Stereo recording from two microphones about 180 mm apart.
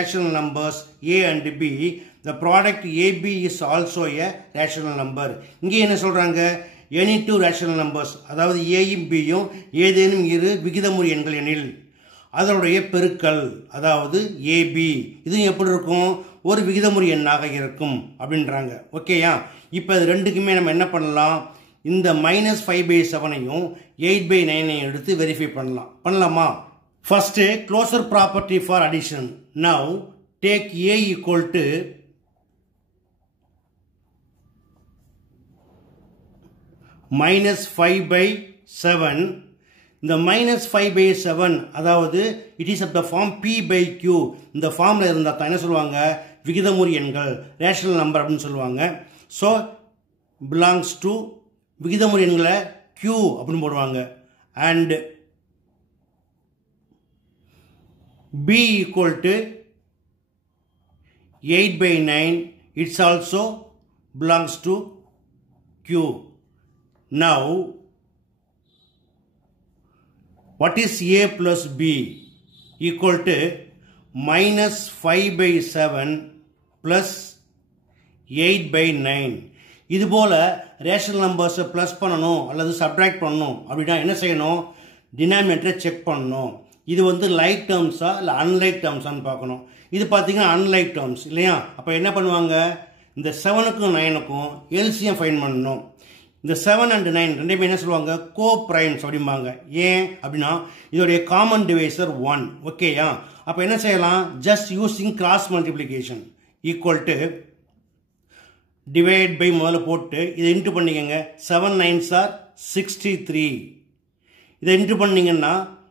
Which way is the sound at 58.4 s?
50° right (ahead or behind).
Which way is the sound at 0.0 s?
45° right (ahead or behind).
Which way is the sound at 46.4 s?
40° right (ahead or behind).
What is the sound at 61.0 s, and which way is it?
A man's voice, 50° right (ahead or behind).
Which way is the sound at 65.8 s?
45° right (ahead or behind).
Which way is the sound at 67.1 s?
45° right (ahead or behind).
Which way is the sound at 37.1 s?
50° right (ahead or behind).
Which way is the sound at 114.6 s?
45° right (ahead or behind).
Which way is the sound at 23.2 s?
40° right (ahead or behind).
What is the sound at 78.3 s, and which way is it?
A man's voice, 45° right (ahead or behind).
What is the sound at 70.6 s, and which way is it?
A man's voice, 50° right (ahead or behind).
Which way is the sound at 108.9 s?
40° right (ahead or behind).